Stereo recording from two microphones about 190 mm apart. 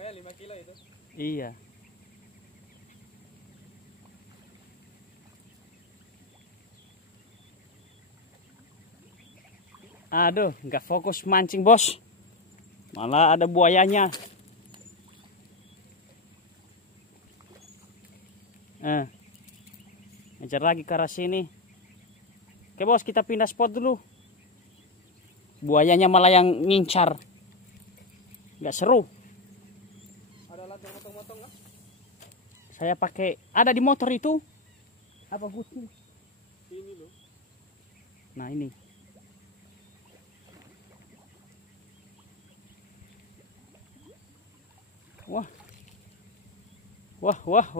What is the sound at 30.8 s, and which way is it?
Snake, 20° left (ahead or behind).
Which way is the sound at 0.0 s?
35° left (ahead or behind).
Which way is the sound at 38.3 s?
45° left (ahead or behind).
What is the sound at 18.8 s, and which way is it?
Speech, 45° left (ahead or behind).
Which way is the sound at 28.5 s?
40° left (ahead or behind).